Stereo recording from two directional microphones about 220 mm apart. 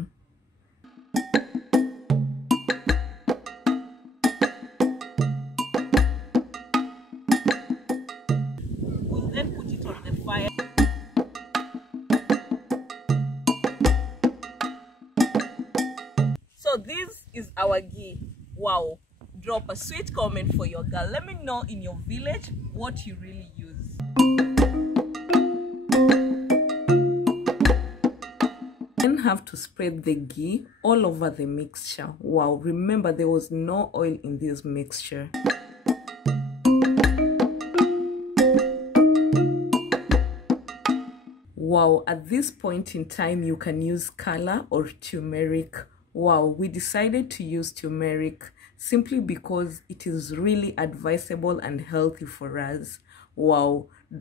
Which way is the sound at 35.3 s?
Centre (ahead or behind).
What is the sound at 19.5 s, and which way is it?
Speech, 5° left (ahead or behind).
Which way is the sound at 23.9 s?
Centre (ahead or behind).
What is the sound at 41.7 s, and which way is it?
Speech, 50° left (ahead or behind).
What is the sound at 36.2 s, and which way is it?
Music, centre (ahead or behind).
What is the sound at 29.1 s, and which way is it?
Speech, 50° left (ahead or behind).